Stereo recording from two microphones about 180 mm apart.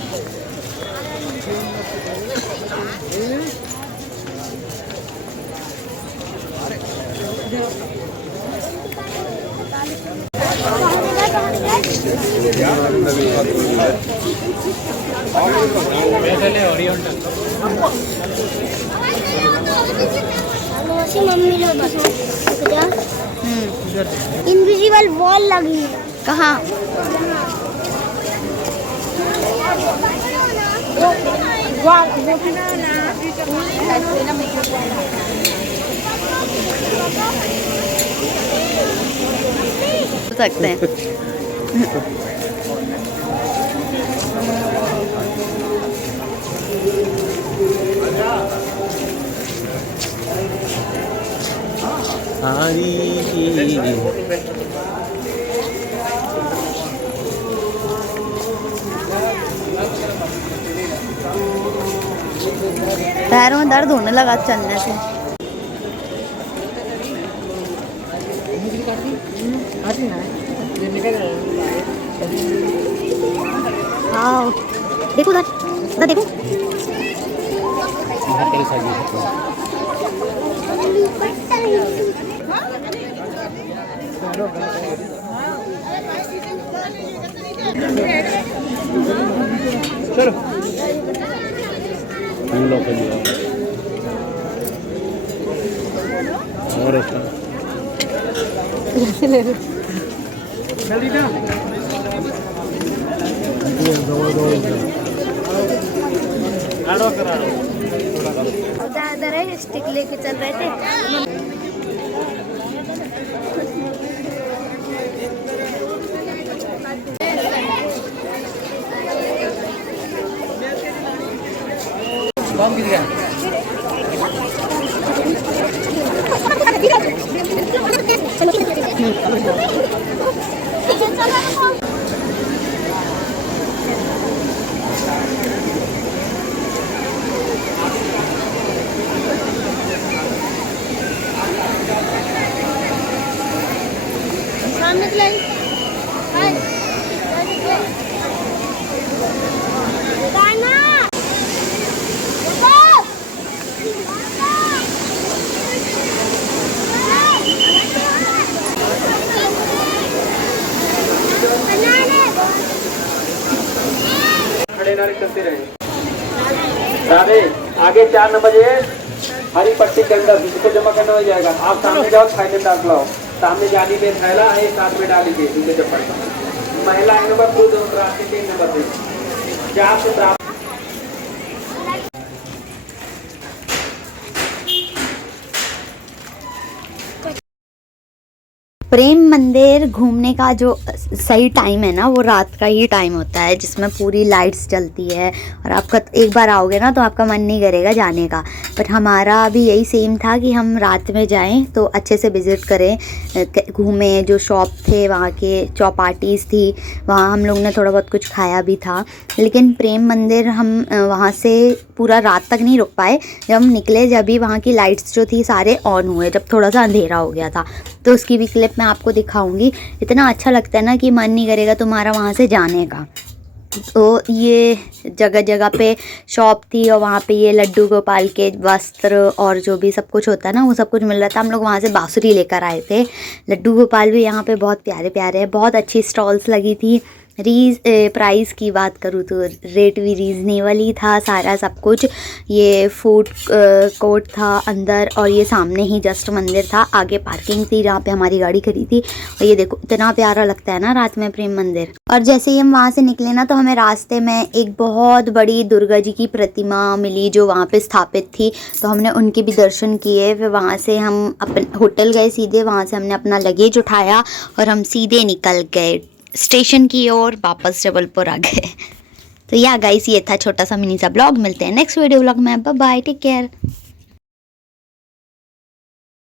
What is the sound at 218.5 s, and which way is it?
A woman's voice, 20° left (ahead or behind).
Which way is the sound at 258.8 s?
15° left (ahead or behind).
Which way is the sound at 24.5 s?
50° right (ahead or behind).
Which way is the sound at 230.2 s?
Centre (ahead or behind).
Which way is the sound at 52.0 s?
25° left (ahead or behind).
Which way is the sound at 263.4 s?
30° left (ahead or behind).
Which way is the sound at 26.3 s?
Centre (ahead or behind).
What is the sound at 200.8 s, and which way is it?
A woman's voice, 25° left (ahead or behind).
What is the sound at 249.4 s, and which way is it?
A woman's voice, centre (ahead or behind).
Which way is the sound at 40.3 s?
5° left (ahead or behind).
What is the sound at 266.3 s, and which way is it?
A woman's voice, 35° left (ahead or behind).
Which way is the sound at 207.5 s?
10° left (ahead or behind).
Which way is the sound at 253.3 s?
10° left (ahead or behind).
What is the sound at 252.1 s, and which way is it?
A woman's voice, 25° left (ahead or behind).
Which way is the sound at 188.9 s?
15° left (ahead or behind).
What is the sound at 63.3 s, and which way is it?
Speech, 15° left (ahead or behind).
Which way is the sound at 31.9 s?
5° right (ahead or behind).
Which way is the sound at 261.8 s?
25° left (ahead or behind).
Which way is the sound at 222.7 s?
20° left (ahead or behind).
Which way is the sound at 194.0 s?
20° left (ahead or behind).